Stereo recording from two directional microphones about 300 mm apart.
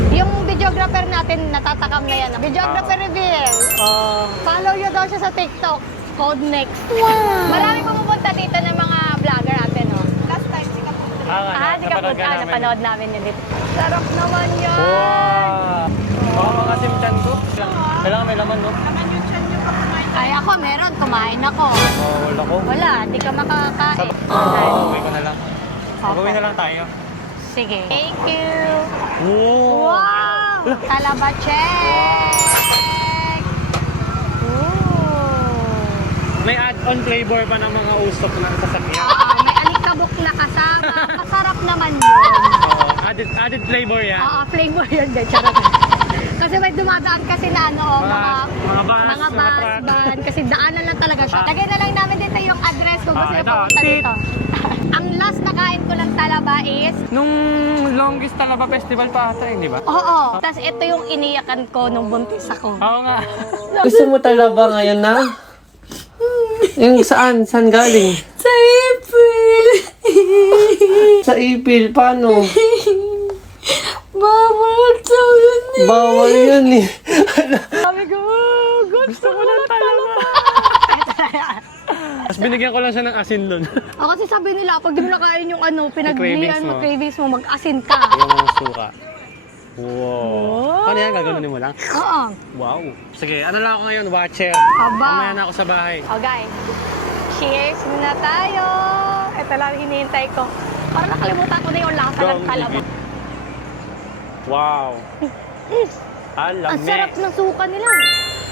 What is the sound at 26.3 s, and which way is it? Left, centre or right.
Speech, left.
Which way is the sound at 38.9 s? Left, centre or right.
Centre.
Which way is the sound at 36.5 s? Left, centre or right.
Left.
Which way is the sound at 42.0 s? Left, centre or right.
Centre.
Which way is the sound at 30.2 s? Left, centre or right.
Right.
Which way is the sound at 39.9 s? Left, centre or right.
Right.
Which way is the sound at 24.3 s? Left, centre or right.
Centre.